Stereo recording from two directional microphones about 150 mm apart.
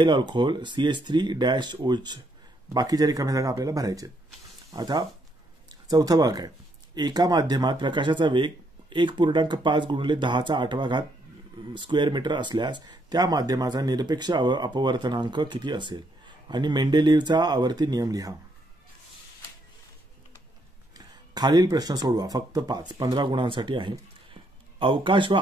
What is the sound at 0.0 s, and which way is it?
Speech, 30° right (ahead or behind).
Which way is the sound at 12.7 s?
30° right (ahead or behind).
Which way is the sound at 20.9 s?
25° right (ahead or behind).